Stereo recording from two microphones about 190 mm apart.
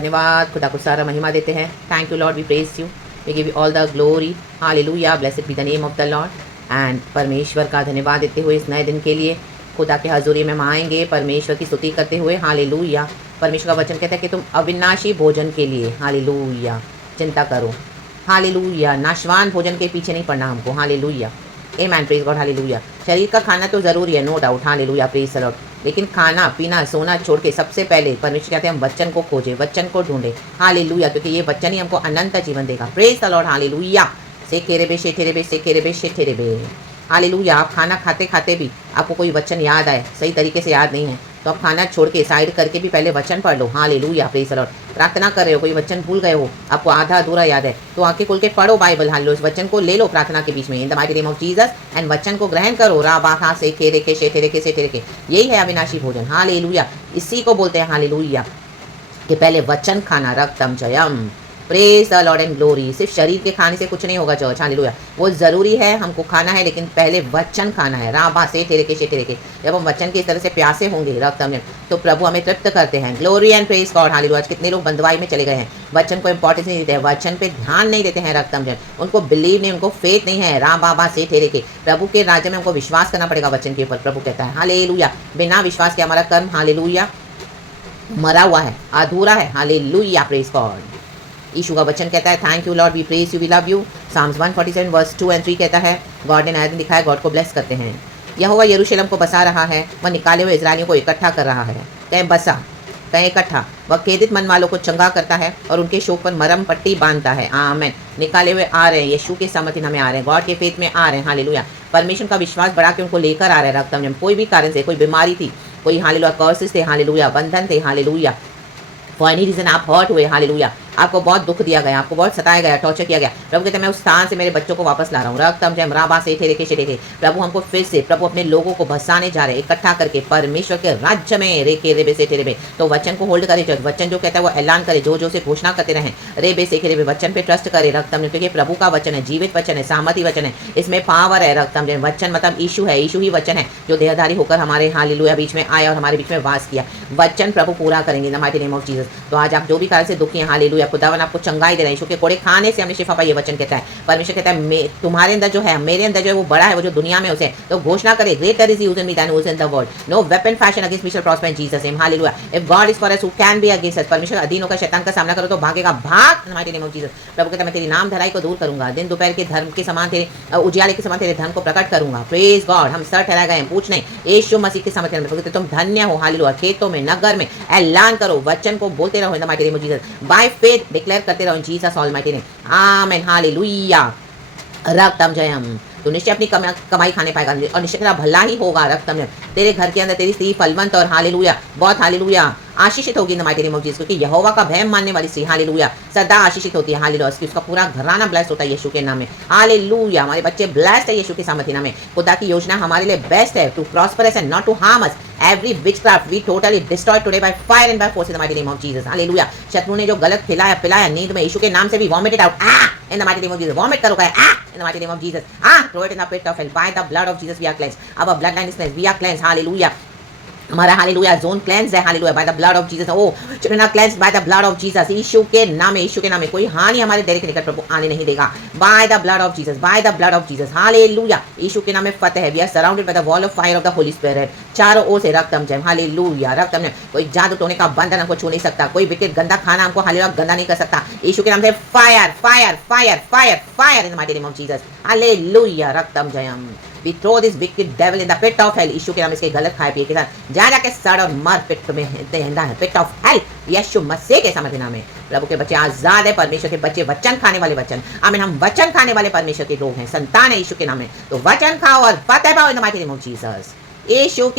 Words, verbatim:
धन्यवाद, खुदा को सारा महिमा देते हैं. Thank you Lord, we praise you, we give you all the glory. Hallelujah, blessed be the name of the Lord. And परमेश्वर का धन्यवाद देते हुए इस नए दिन के लिए खुदा के हजूरी में हम आएंगे परमेश्वर की स्तुति करते हुए. हालेलुया. परमेश्वर का वचन कहता है कि तुम अविनाशी भोजन के लिए हालेलुया चिंता करो. हालेलुया. नाशवान भोजन के पीछे नहीं पड़ना हमको. हालेलुया. आमेन, प्रेज गॉड. हालेलुया. शरीर का खाना तो ज़रूरी है, no doubt. Hallelujah, praise the Lord. लेकिन खाना पीना सोना छोड़ के सबसे पहले परमेश्वर कहते हैं हम वचन को खोजें, वचन को ढूंढें. हालेलुया, क्योंकि ये वचन ही हमको अनंत जीवन देगा. Praise the Lord. हालेलुया. से खेरे बे शे ठेरे बे से खेरे बे शे ठेरे बे. हालेलुया. आप खाना खाते खाते भी आपको कोई वचन याद आए, सही तरीके से याद नहीं है, तो आप खाना छोड़ के साइड करके भी पहले वचन पढ़ लो. Hallelujah, praise the Lord. प्रार्थना कर रहे हो, कोई वचन भूल गए हो, आपको आधा अधूरा याद है, तो आंखें खोल के पढ़ो बाइबल. हालेलुया. इस वचन को ले लो प्रार्थना के बीच में, in the mighty name of Jesus, and वचन को ग्रहण करो. रा बा हा से खेरे के शे ठेरे के से ठेरे के. यही है अविनाशी भोजन. हालेलुया. इसी को बोलते हैं हालेलुया कि पहले वचन खाना. रक्तम Jayam. Praise the Lord and glory. सिर्फ शरीर के खाने से कुछ नहीं होगा चर्च. हालेलुया. वो ज़रूरी है, हमको खाना है, लेकिन पहले वचन खाना है. राबा से तेरे के शे तेरे के. जब हम वचन की इस तरह से प्यासे होंगे रक्त में, तो प्रभु हमें तृप्त करते हैं. Glory and praise God. Hallelujah. आज कितने लोग बंदवाई में चले गए हैं, वचन को इंपॉर्टेंस नहीं देते हैं, वचन पे ध्यान नहीं देते हैं. रक्तम जन उनको बिलीव नहीं, उनको फेथ नहीं है. राम बाबा से ठेरे के. प्रभु के राज्य में हमको विश्वास करना पड़ेगा वचन के ऊपर. प्रभु कहता है हालेलुया. बिना विश्वास के हमारा कर्म हालेलुया मरा हुआ है, अधूरा है. Hallelujah, praise God. यीशु का वचन कहता है thank you Lord, we praise you, we love you. Sam's one forty seven verse to and three कहता है गॉड ने नया दिन दिखाया, गॉड को ब्लेस करते हैं. यहोवा यरूशलेम को बसा रहा है, वह निकाले हुए इजरायलियों को इकट्ठा कर रहा है. कहीं बसा, कहीं इकट्ठा. वह खेदित मन वालों को चंगा करता है और उनके शोक पर मरम पट्टी बांधता है. आमीन. निकाले हुए आ रहे हैं, यीशु के समर्थन हमें आ रहे हैं, गॉड के फेथ में आ रहे हैं. हालेलुया. परमेश्वर का विश्वास बढ़ा के उनको लेकर आ रहे हैं. रक्तम कोई भी कारण से, कोई बीमारी थी, कोई हालेलुया कर्सेस थे, हालेलुया बंधन थे, हालेलुया फॉर एनी रीजन आप हर्ट हुए, हालेलुया आपको बहुत दुख दिया गया, आपको बहुत सताया गया, टॉर्चर किया गया. प्रभु कहते हैं मैं उस स्थान से मेरे बच्चों को वापस ला रहा हूँ. रक्तम जय राबा से ठेरे के शेरे के. प्रभु हमको फिर से, प्रभु अपने लोगों को भसाने जा रहे हैं इकट्ठा करके परमेश्वर के राज्य में. रे के रेबे से ठेरे में. तो वचन को होल्ड करे, वचन जो कहता है वो ऐलान करे, जो जो से घोषणा करते रहें. रेबे से खेरे वचन पे ट्रस्ट करे. रक्तम क्योंकि प्रभु का वचन है, जीवित वचन है, सामर्थी वचन है, इसमें पावर है. रक्तम जय वचन मतलब यीशु है, यीशु ही वचन है जो देहधारी होकर हमारे हालेलुया बीच में आया और हमारे बीच में वास किया. वचन प्रभु पूरा करेंगे in the mighty name of Jesus. तो आज आप जो भी कारण से दुखी हैं, हालेलुया खुदावन आपको चंगाई दे रहे हैं. यीशु के कोड़े खाने से हमने शिफा पाई. ये वचन कहता है, परमेश्वर कहता है तुम्हारे अंदर जो है, मेरे अंदर जो है वो बड़ा है, वो जो दुनिया में उसे. तो घोषणा करे greater is used in me then who is in the world. No weapon fashion against me shell prosper in Jesus name. Hallelujah. If God is for us who can be against us. परमेश्वर अधीन होकर शैतान का सामना करो तो भागेगा. भाग in the mighty name of Jesus. प्रभु कहता है मैं तेरी नाम धराई को दूर करूंगा. दिन दोपहर के धर्म के समान तेरे उजियाले के समान तेरे धर्म को प्रकट करूंगा. Praise God. हम सर ठहराए गए, पूछ नहीं. यीशु मसीह के समर्थन में तुम धन्य हो. हालेलुया. खेतों में, नगर में ऐलान करो, वचन को बोलते रहो in the mighty name of Jesus. By faith declare करते रहो इन जीसस ऑलमाइटी नेम. आमीन. हालेलुया. रक्तम जयम. तो निश्चय अपनी कमाई खाने पाएगा और निश्चय तेरा भला ही होगा. रक्तम जयम. तेरे घर के अंदर तेरी स्त्री फलवंत और हालेलुया बहुत हालेलुया आशीषित होगी in the mighty name of Jesus. क्योंकि यहोवा का भय मानने वाली स्त्री हालेलुया सदा आशीषित होती है. हालेलुया. उसका पूरा घराना ब्लेस्ड होता है यीशु के नाम में. हालेलुया. हमारे बच्चे ब्लेस्ड है यीशु के सामर्थ्य नाम में. खुदा की योजना हमारे लिए बेस्ट है, to prosper us and not to harm us. Every witchcraft we totally destroyed today by fire and by force in the mighty name of Jesus. Hallelujah. शत्रु ने जो गलत खिलाया पिलाया नींद में, यीशु के नाम से भी vomit it out. Ah! In the mighty name of Jesus. Vomit करो क्या? Ah! In the mighty name of Jesus. Ah! Throw it in the pit of hell. By the blood of Jesus we are cleansed. Our bloodline is cleansed. We are cleansed. Hallelujah. हमारा hallelujah zone cleanse है. Hallelujah. By the blood of Jesus. O children are cleansed by the blood of Jesus. यीशु के नाम में, यीशु के नाम में कोई हानि हमारे डेरे के निकट प्रभु आने नहीं देगा. By the blood of Jesus. By the blood of Jesus. Hallelujah. यीशु के नाम में फतेह है. We are surrounded by the wall of fire of the Holi spirit. चारों ओर से रक्तम जय. हालेलुया. रक्तम जय. कोई जादू टोने का बंधन हमको छू नहीं सकता. कोई विकेट गंदा खाना हमको हालेलुया गंदा नहीं कर सकता. यीशु के नाम से fire fire fire fire fire in the mighty name of Jesus. Hallelujah. रक्तम Jayam. We throw this wicked devil in the pit of hell. यीशु के नाम इसके गलत खाए पिए के साथ जा जाके सड़ और मर पिट में है. पिट ऑफ हेल यीशु मसीह के सामर्थ्य नाम में. प्रभु के बच्चे आजाद है. परमेश्वर के बच्चे वचन खाने वाले वचन. आमीन. हम वचन खाने वाले परमेश्वर के लोग हैं, संतान है यीशु के नाम में. तो वचन खाओ और फतेह पाओ in the mighty name of Jesus. Yeshu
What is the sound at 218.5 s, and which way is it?
Speech, 15° right (ahead or behind).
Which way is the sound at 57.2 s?
15° right (ahead or behind).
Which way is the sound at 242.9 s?
15° right (ahead or behind).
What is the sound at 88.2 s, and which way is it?
Speech, 15° right (ahead or behind).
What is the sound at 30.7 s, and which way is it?
Speech, 15° right (ahead or behind).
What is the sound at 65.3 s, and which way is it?
A woman's voice, 15° right (ahead or behind).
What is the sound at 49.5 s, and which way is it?
A woman's voice, 15° right (ahead or behind).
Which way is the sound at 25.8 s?
15° right (ahead or behind).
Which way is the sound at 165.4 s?
90° right.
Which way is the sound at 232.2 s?
15° right (ahead or behind).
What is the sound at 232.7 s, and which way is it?
Speech, 90° right.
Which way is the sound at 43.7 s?
15° right (ahead or behind).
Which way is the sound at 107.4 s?
15° right (ahead or behind).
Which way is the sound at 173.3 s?
15° right (ahead or behind).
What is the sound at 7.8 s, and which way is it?
Speech, 10° right (ahead or behind).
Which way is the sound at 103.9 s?
15° right (ahead or behind).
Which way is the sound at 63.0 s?
15° right (ahead or behind).